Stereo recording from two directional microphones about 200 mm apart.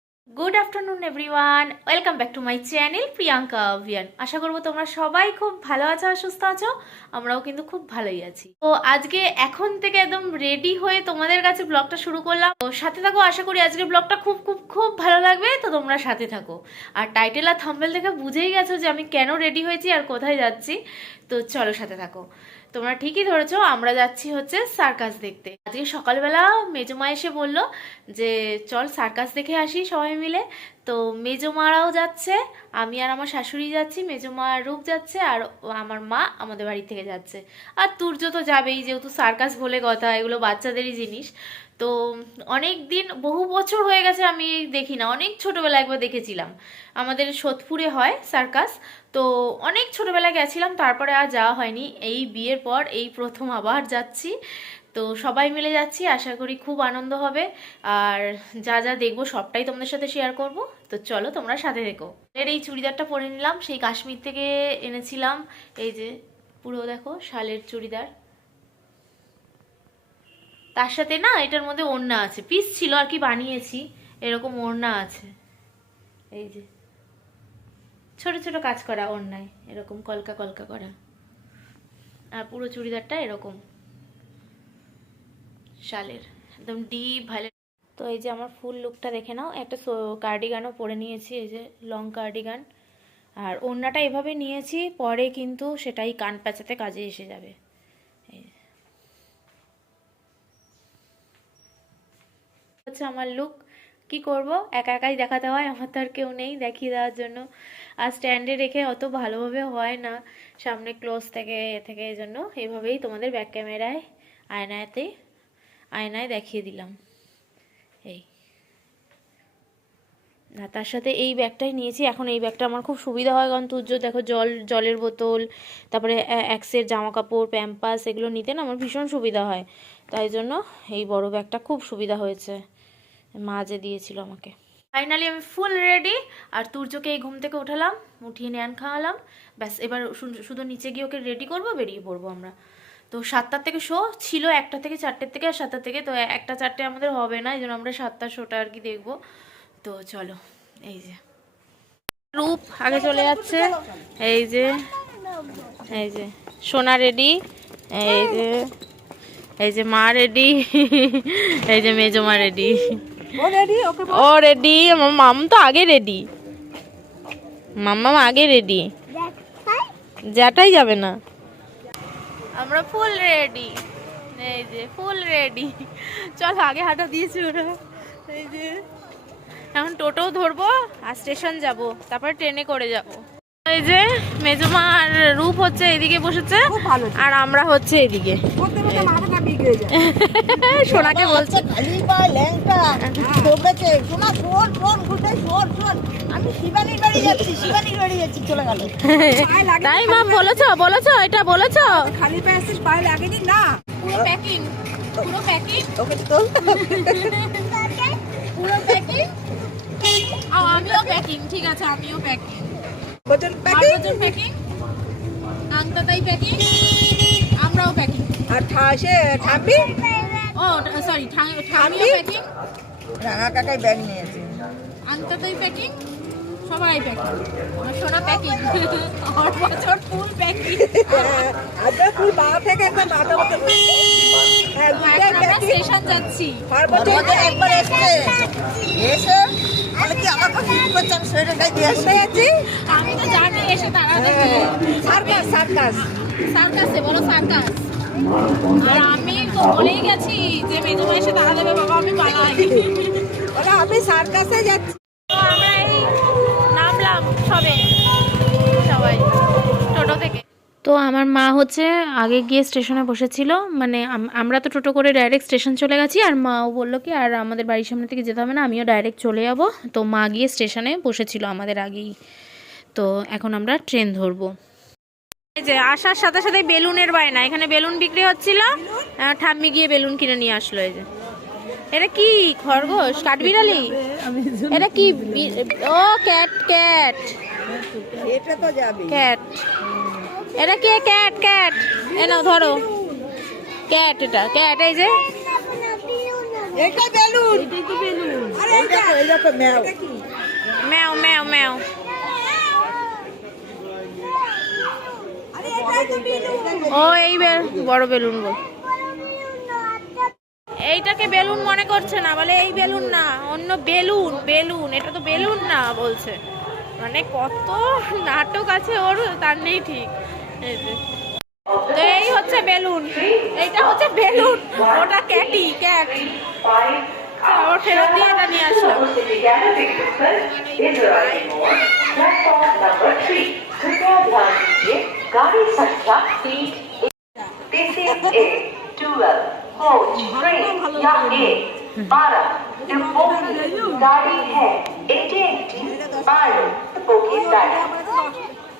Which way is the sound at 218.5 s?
45° left (ahead or behind).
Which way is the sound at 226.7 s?
25° left (ahead or behind).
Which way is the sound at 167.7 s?
5° left (ahead or behind).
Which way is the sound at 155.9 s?
Centre (ahead or behind).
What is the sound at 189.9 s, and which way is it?
Speech, 25° left (ahead or behind).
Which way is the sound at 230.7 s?
45° left (ahead or behind).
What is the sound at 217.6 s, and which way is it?
Vehicle, 25° left (ahead or behind).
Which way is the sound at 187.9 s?
25° left (ahead or behind).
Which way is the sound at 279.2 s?
10° left (ahead or behind).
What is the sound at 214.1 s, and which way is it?
A child's voice, 25° left (ahead or behind).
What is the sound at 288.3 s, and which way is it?
Speech, 65° left (ahead or behind).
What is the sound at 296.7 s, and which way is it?
A woman's voice, 45° left (ahead or behind).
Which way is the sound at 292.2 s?
25° left (ahead or behind).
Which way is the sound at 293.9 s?
25° left (ahead or behind).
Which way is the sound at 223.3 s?
10° right (ahead or behind).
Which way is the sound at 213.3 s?
40° left (ahead or behind).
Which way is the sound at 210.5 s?
25° left (ahead or behind).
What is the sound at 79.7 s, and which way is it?
Speech, 10° right (ahead or behind).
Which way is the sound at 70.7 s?
5° left (ahead or behind).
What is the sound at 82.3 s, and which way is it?
A woman's voice, 5° left (ahead or behind).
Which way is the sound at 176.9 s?
15° right (ahead or behind).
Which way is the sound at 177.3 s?
35° right (ahead or behind).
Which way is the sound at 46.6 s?
5° left (ahead or behind).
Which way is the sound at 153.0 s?
15° left (ahead or behind).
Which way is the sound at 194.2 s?
30° left (ahead or behind).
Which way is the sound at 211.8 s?
25° left (ahead or behind).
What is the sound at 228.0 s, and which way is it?
Speech, 20° left (ahead or behind).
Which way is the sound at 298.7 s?
55° left (ahead or behind).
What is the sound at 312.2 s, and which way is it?
A woman's voice, 15° right (ahead or behind).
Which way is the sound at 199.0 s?
15° left (ahead or behind).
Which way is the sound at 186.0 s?
Centre (ahead or behind).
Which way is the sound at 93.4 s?
5° left (ahead or behind).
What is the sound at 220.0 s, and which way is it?
A child's voice, 20° left (ahead or behind).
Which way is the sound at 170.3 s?
10° left (ahead or behind).